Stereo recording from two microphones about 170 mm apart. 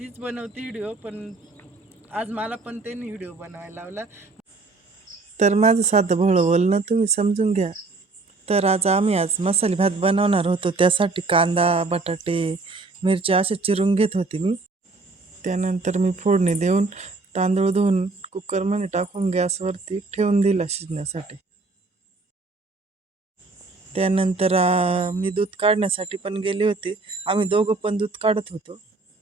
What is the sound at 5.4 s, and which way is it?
A woman's voice, 40° right (ahead or behind).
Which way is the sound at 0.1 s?
10° right (ahead or behind).